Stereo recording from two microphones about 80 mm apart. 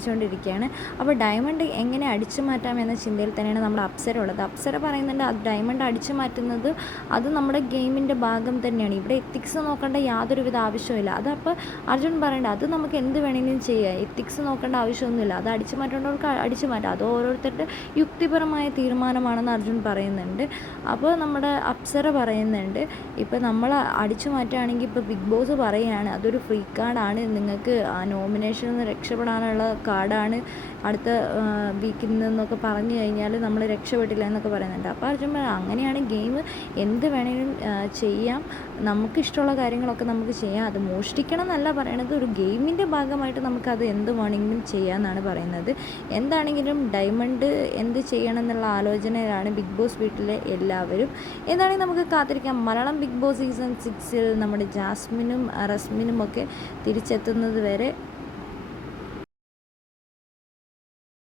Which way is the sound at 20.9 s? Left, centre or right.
Left.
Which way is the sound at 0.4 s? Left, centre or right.
Left.